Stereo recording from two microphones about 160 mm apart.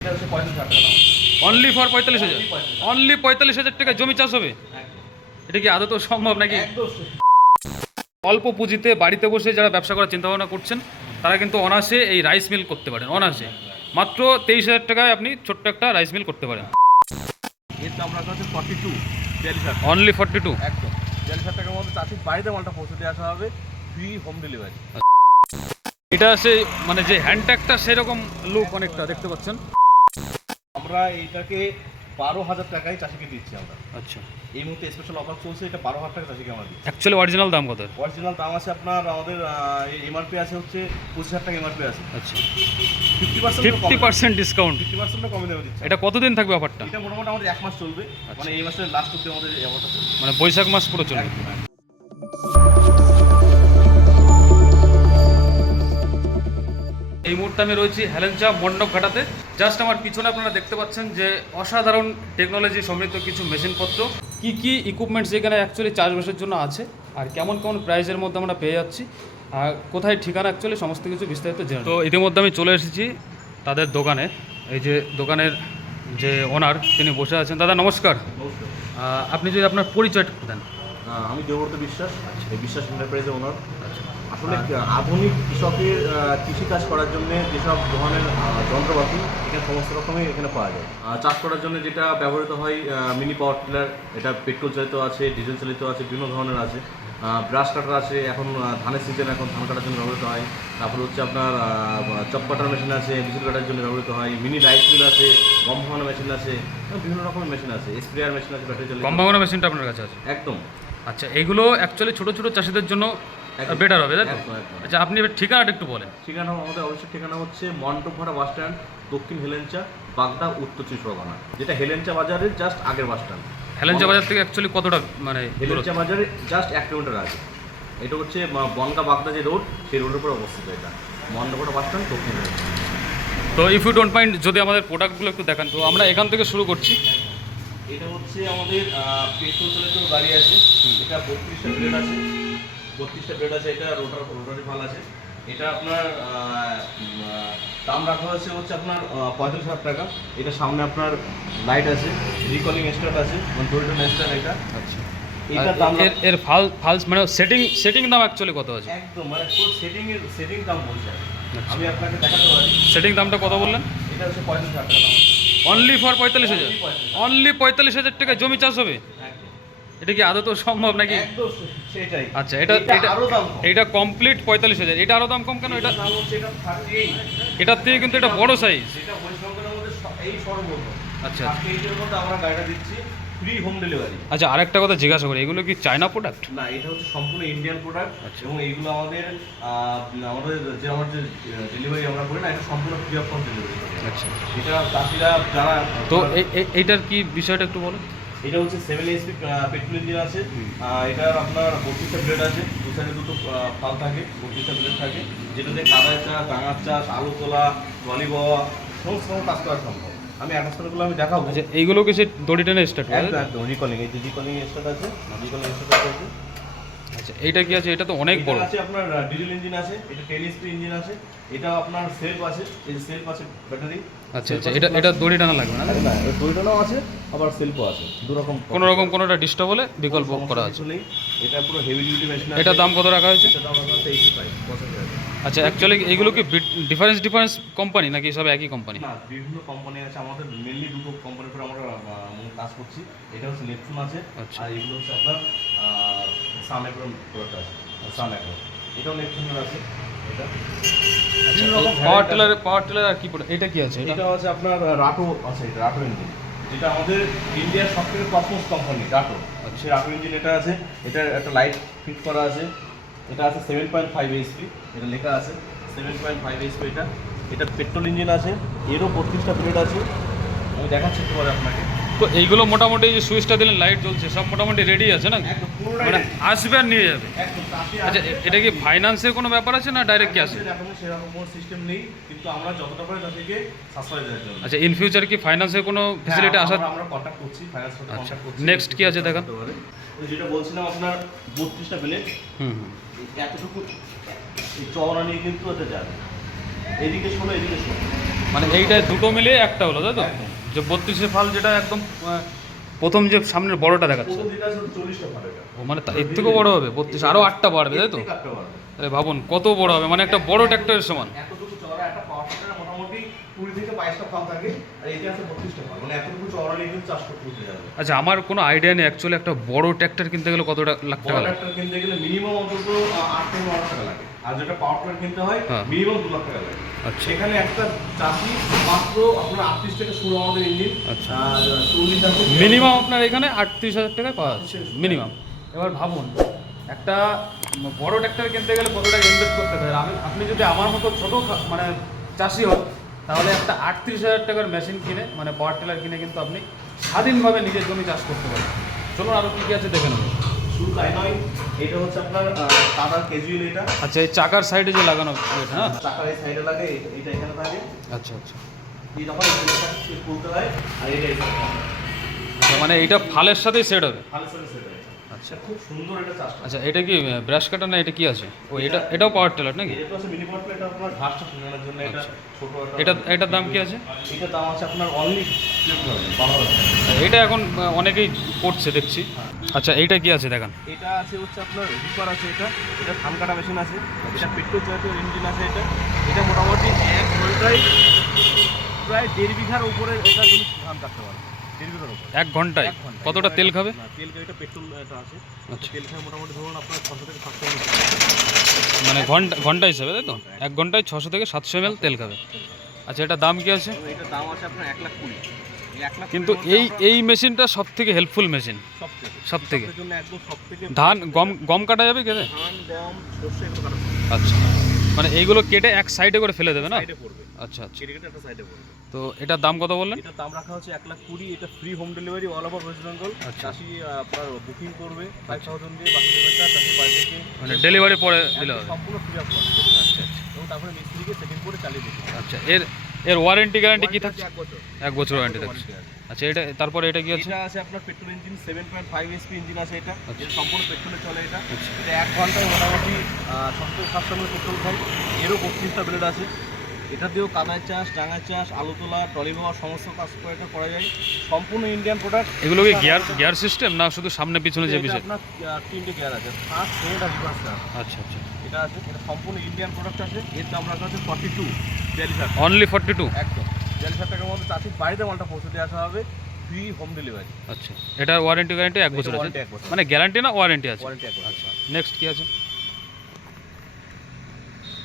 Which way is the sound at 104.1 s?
20° right (ahead or behind).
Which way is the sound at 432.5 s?
10° right (ahead or behind).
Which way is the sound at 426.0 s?
90° right.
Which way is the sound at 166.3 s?
15° right (ahead or behind).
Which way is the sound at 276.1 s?
10° right (ahead or behind).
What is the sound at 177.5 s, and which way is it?
Speech, 5° right (ahead or behind).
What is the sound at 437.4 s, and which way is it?
Speech, 35° right (ahead or behind).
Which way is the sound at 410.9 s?
30° right (ahead or behind).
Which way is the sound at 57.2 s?
10° right (ahead or behind).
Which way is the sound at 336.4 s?
Centre (ahead or behind).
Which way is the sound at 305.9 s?
10° right (ahead or behind).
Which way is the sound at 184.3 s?
30° right (ahead or behind).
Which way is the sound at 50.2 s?
15° right (ahead or behind).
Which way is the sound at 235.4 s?
15° right (ahead or behind).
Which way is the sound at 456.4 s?
65° right (ahead or behind).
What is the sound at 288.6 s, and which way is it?
A man's voice, 5° right (ahead or behind).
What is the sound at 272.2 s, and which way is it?
A man's voice, 25° right (ahead or behind).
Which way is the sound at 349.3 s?
20° right (ahead or behind).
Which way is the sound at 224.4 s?
30° right (ahead or behind).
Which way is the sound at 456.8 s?
45° right (ahead or behind).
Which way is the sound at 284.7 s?
20° right (ahead or behind).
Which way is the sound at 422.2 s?
25° right (ahead or behind).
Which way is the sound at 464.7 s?
15° right (ahead or behind).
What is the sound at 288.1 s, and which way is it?
A man's voice, 15° right (ahead or behind).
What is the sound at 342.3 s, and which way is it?
Speech, 15° right (ahead or behind).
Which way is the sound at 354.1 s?
20° right (ahead or behind).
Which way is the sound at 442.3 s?
90° right.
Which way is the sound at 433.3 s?
Centre (ahead or behind).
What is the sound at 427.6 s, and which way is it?
Speech, 5° right (ahead or behind).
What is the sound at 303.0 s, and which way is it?
A man's voice, 20° right (ahead or behind).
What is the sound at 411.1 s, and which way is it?
Speech, 20° right (ahead or behind).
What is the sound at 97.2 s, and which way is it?
A man's voice, 25° right (ahead or behind).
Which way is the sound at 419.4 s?
10° right (ahead or behind).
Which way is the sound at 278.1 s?
30° right (ahead or behind).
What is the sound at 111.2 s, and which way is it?
A man's voice, 15° right (ahead or behind).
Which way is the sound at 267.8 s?
15° left (ahead or behind).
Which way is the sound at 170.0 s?
15° right (ahead or behind).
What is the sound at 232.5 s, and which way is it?
A man's voice, 15° right (ahead or behind).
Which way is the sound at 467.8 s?
10° right (ahead or behind).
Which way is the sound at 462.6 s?
5° right (ahead or behind).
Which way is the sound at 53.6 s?
Centre (ahead or behind).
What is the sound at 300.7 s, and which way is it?
A man's voice, 5° right (ahead or behind).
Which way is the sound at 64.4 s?
Centre (ahead or behind).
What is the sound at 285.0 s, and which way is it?
A man's voice, 25° right (ahead or behind).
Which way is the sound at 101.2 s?
20° right (ahead or behind).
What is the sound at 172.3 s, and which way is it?
Speech, 25° right (ahead or behind).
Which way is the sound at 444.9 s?
35° right (ahead or behind).